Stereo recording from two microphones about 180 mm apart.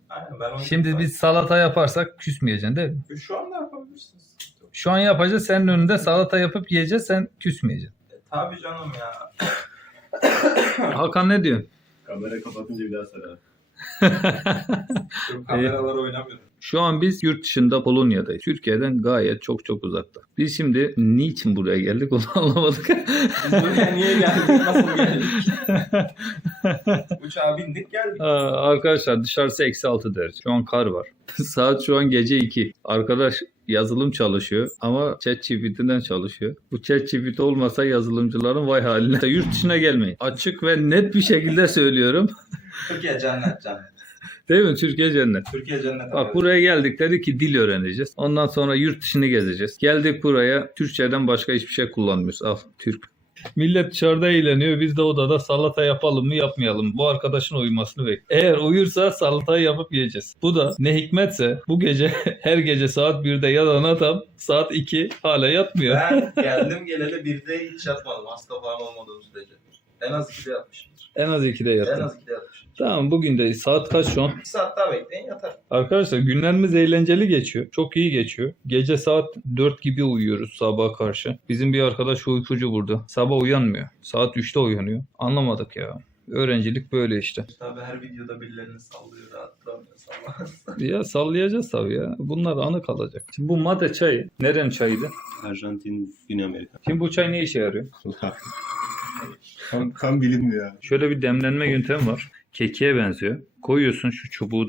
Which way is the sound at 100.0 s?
65° left (ahead or behind).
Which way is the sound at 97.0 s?
10° right (ahead or behind).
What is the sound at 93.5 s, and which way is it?
Speech, 20° right (ahead or behind).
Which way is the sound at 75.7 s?
10° right (ahead or behind).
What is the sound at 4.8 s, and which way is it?
Speech, 10° right (ahead or behind).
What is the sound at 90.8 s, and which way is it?
A man's voice, 5° left (ahead or behind).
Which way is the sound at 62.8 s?
5° right (ahead or behind).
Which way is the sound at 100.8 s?
5° right (ahead or behind).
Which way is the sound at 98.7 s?
10° right (ahead or behind).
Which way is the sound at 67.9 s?
Centre (ahead or behind).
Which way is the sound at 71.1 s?
15° right (ahead or behind).